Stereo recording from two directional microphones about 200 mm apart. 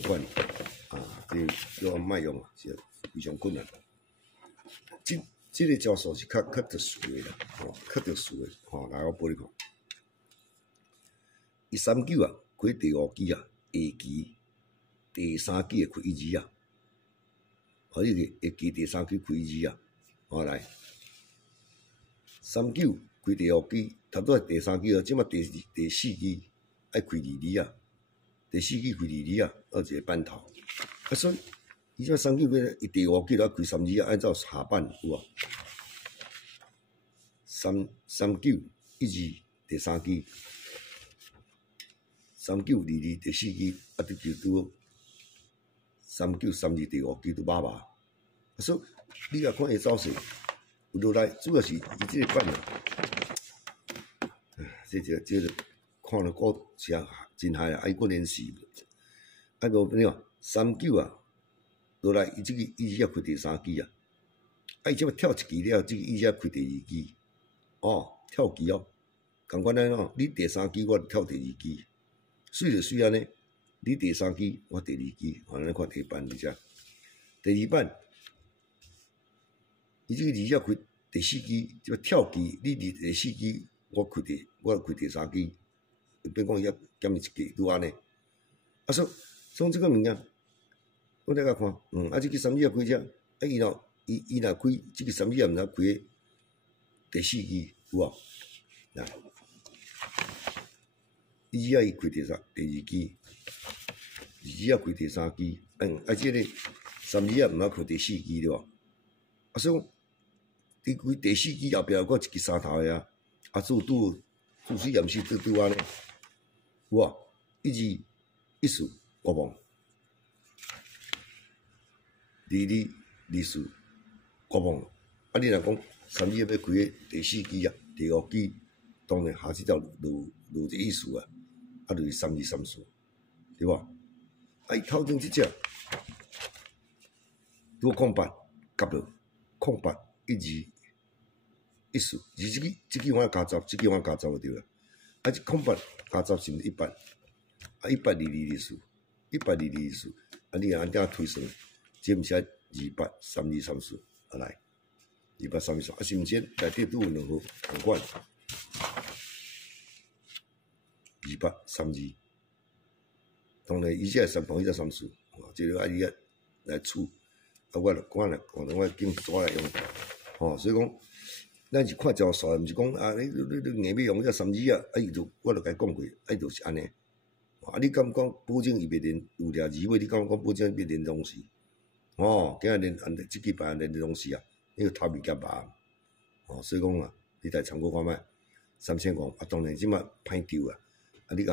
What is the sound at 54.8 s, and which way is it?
Speech, 50° left (ahead or behind).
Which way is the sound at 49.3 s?
50° left (ahead or behind).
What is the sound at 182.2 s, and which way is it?
Speech, 50° left (ahead or behind).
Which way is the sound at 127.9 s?
50° left (ahead or behind).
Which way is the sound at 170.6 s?
50° left (ahead or behind).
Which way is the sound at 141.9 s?
50° left (ahead or behind).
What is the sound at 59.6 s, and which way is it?
Speech, 55° left (ahead or behind).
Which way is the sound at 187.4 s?
50° left (ahead or behind).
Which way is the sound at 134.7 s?
50° left (ahead or behind).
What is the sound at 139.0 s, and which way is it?
Speech, 50° left (ahead or behind).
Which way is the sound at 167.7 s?
50° left (ahead or behind).